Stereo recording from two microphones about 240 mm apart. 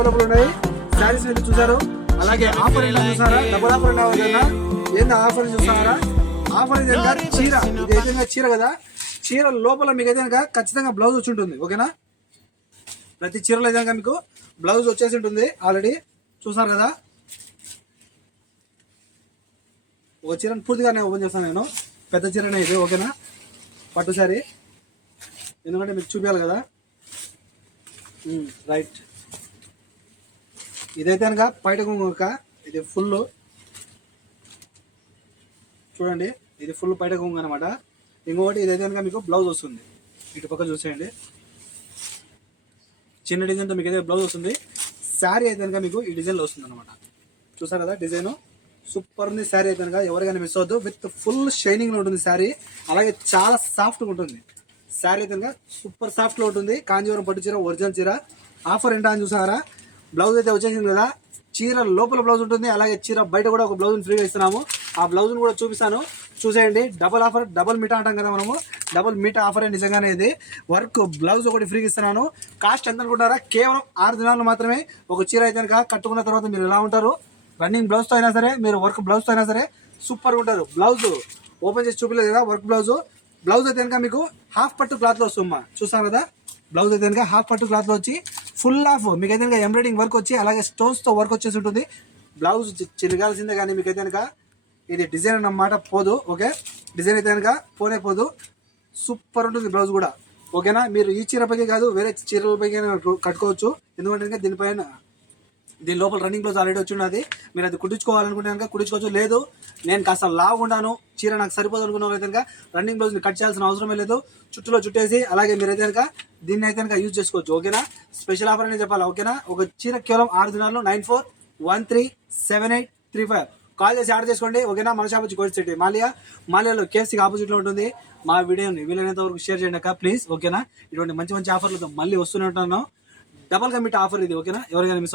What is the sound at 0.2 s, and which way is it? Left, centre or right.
Music, centre.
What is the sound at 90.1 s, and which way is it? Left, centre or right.
Speech, left.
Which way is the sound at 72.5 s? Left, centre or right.
Left.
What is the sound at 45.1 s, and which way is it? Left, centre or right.
Speech, left.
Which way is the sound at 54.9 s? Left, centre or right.
Left.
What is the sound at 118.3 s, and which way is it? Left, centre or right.
Speech, centre.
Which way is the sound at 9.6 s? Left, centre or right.
Left.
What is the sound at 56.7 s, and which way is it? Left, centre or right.
Speech, centre.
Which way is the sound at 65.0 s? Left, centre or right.
Left.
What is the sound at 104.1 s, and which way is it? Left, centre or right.
Speech, centre.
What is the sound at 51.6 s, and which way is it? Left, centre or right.
Speech, centre.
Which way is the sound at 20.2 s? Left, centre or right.
Left.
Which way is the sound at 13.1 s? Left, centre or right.
Centre.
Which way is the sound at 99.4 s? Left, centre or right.
Centre.